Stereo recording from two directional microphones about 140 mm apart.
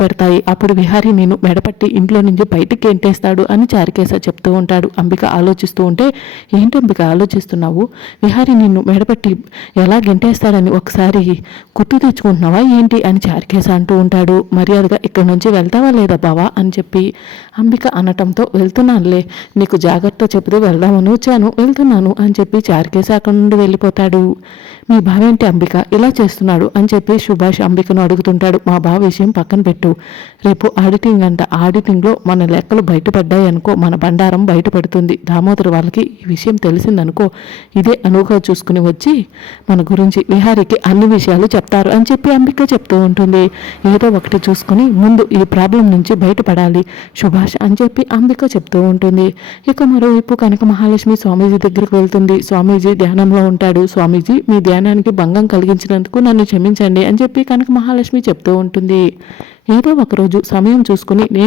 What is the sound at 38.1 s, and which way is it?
A man's voice, 30° left (ahead or behind).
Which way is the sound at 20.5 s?
35° left (ahead or behind).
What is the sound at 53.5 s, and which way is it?
Speech, 40° left (ahead or behind).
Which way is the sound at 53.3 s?
25° left (ahead or behind).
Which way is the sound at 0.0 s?
45° left (ahead or behind).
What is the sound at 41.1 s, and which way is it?
Speech, 40° left (ahead or behind).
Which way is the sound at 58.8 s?
45° left (ahead or behind).